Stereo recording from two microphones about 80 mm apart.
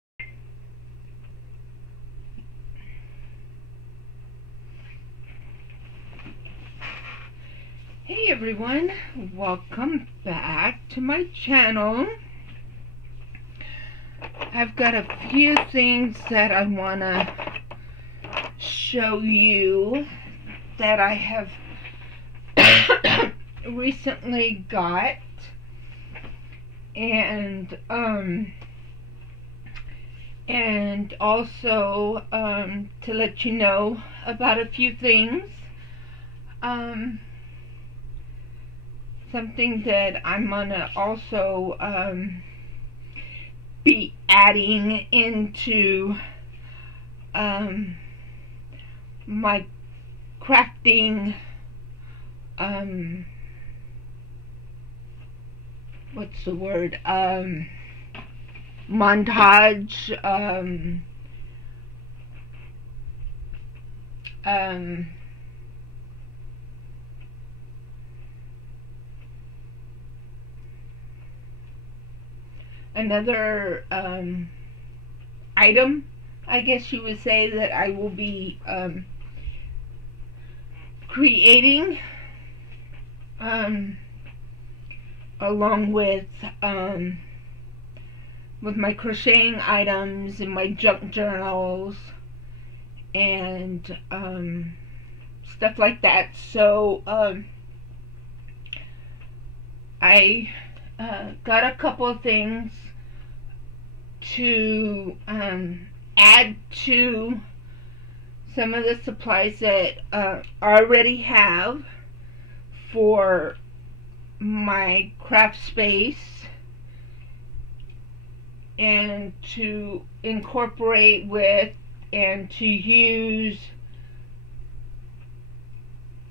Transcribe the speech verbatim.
Hey everyone, welcome back to my channel. I've got a few things that I want to show you that I have recently got, and um and also um to let you know about a few things. um Something that I'm gonna also um, be adding into um, my crafting, um, what's the word, um, montage, um, um, another um, item, I guess you would say, that I will be um, creating um, along with um, with my crocheting items and my junk journals and um, stuff like that. So um, I Uh, got a couple of things to um, add to some of the supplies that uh, I already have for my craft space, and to incorporate with and to use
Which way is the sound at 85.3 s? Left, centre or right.
Right.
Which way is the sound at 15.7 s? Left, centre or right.
Right.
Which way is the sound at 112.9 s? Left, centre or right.
Right.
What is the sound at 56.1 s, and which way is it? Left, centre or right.
Speech, right.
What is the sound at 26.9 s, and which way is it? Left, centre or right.
Speech, right.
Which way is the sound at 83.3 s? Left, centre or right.
Right.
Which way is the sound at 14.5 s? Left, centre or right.
Right.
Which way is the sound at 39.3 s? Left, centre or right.
Right.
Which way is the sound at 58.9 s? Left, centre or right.
Right.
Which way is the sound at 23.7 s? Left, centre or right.
Right.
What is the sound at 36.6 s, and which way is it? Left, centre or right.
Speech, right.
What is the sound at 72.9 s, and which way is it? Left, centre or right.
A woman's voice, right.